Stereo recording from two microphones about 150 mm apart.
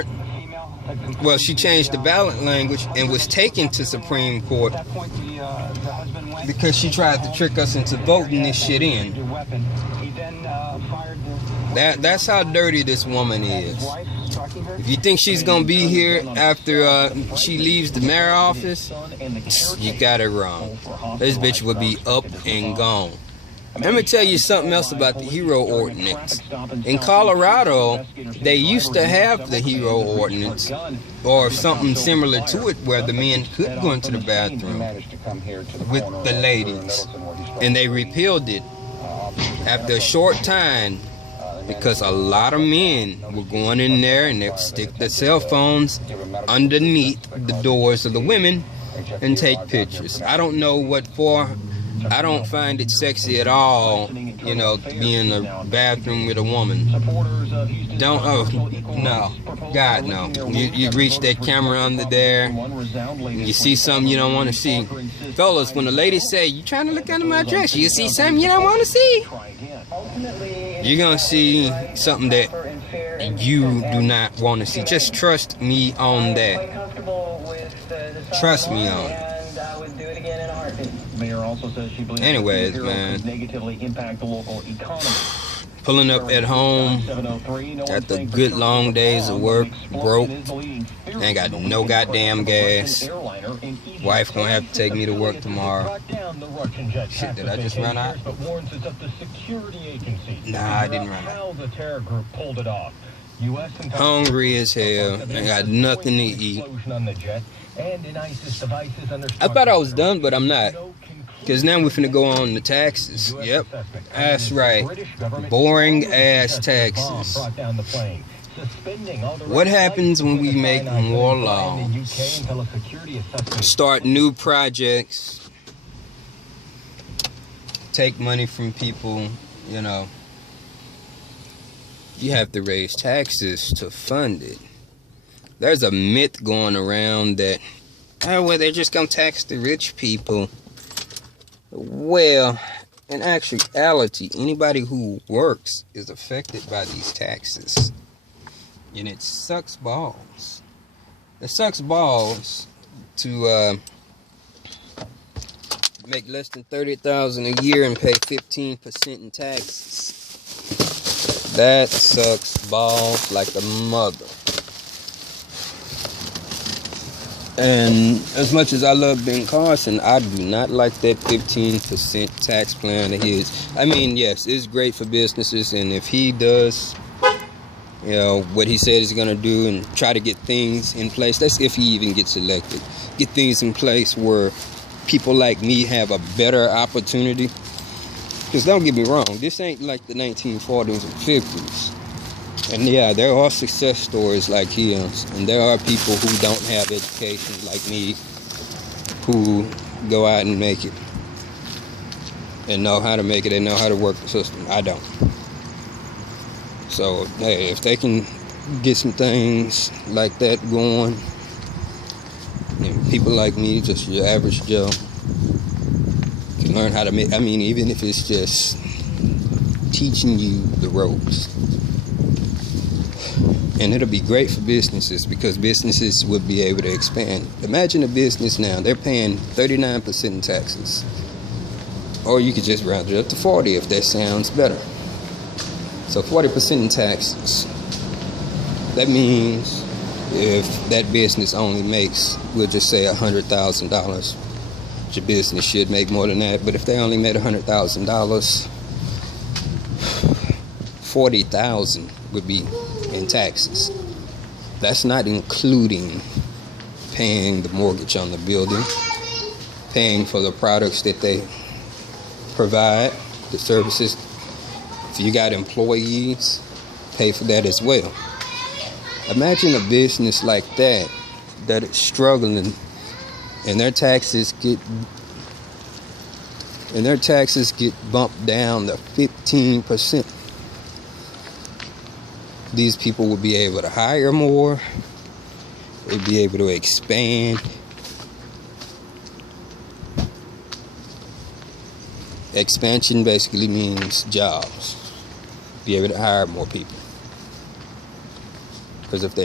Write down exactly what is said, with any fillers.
Well, she changed the ballot language and was taken to Supreme Court because she tried to trick us into voting this shit in. That that's how dirty this woman is. If you think she's gonna be here after uh, she leaves the mayor office, you got it wrong. This bitch will be up and gone. Let me tell you something else about the HERO ordinance. In Colorado, they used to have the HERO ordinance, or something similar to it, where the men could go into the bathroom with the ladies. And they repealed it after a short time, because a lot of men were going in there and they'd stick their cell phones underneath the doors of the women and take pictures. I don't know what for. I don't find it sexy at all, you know, to be in a bathroom with a woman. Don't, oh, no. God, no. You, you reach that camera under there, and you see something you don't want to see. Fellas, when the ladies say, you trying to look under my dress, you see something you don't want to see, you're going to see something that you do not want to see. Just trust me on that. Trust me on it. Anyways, man, pulling up at home after good long days of work, broke, ain't got no goddamn gas. Wife gonna have to take me to work tomorrow. Shit, did I just run out? Nah, I didn't run out. Hungry as hell, ain't got nothing to eat. I thought I was done, but I'm not. Because now we're finna go on the taxes. Yep, that's right. Boring ass taxes. What happens when we make more laws? Start new projects. Take money from people, you know. You have to raise taxes to fund it. There's a myth going around that, oh, well, they're just gonna tax the rich people. Well, in actuality, anybody who works is affected by these taxes. And it sucks balls. It sucks balls to uh, make less than thirty thousand dollars a year and pay fifteen percent in taxes. That sucks balls like a mother. And as much as I love Ben Carson, I do not like that fifteen percent tax plan of his. I mean, yes, it's great for businesses, and if he does, you know, what he said he's going to do and try to get things in place, that's if he even gets elected, get things in place where people like me have a better opportunity. Because don't get me wrong, this ain't like the nineteen forties and fifties. And yeah, there are success stories like his, and there are people who don't have education like me who go out and make it and know how to make it and know how to work the system. I don't. So, hey, if they can get some things like that going, and people like me, just your average Joe, can learn how to make, I mean, even if it's just teaching you the ropes. And it'll be great for businesses because businesses would be able to expand. Imagine a business now, they're paying thirty-nine percent in taxes. Or you could just round it up to forty if that sounds better. So forty percent in taxes. That means if that business only makes, we'll just say one hundred thousand dollars. Your business should make more than that. But if they only made one hundred thousand dollars, forty thousand dollars would be in taxes. That's not including paying the mortgage on the building, paying for the products that they provide, the services. If you got employees, pay for that as well. Imagine a business like that that is struggling and their taxes get and their taxes get bumped down to fifteen percent. These people will be able to hire more. They'll be able to expand. Expansion basically means jobs. Be able to hire more people. Because if they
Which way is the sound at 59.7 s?
55° left (ahead or behind).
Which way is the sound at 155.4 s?
25° left (ahead or behind).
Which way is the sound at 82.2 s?
55° left (ahead or behind).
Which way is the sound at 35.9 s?
55° left (ahead or behind).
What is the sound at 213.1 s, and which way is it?
Speech, 35° left (ahead or behind).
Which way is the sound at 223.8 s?
35° left (ahead or behind).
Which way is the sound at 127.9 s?
60° left (ahead or behind).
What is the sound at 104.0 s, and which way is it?
Speech, 60° left (ahead or behind).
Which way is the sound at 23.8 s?
50° left (ahead or behind).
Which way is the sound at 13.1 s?
35° left (ahead or behind).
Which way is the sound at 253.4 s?
25° left (ahead or behind).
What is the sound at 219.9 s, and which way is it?
Speech, 35° left (ahead or behind).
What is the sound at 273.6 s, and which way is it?
Speech, 35° left (ahead or behind).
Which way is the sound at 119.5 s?
55° left (ahead or behind).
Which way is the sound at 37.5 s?
60° left (ahead or behind).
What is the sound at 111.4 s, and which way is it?
Speech, 65° left (ahead or behind).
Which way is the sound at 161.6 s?
40° left (ahead or behind).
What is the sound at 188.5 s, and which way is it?
Speech, 55° left (ahead or behind).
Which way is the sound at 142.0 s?
25° left (ahead or behind).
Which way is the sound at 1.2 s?
60° left (ahead or behind).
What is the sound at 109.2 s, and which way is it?
Speech, 45° left (ahead or behind).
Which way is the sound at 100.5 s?
60° left (ahead or behind).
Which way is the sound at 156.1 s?
45° left (ahead or behind).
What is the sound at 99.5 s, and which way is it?
Speech, 40° left (ahead or behind).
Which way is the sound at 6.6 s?
60° left (ahead or behind).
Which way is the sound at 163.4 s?
25° left (ahead or behind).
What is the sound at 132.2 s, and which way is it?
Speech, 50° left (ahead or behind).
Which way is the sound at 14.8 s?
55° left (ahead or behind).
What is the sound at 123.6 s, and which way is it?
Speech, 50° left (ahead or behind).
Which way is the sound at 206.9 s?
45° left (ahead or behind).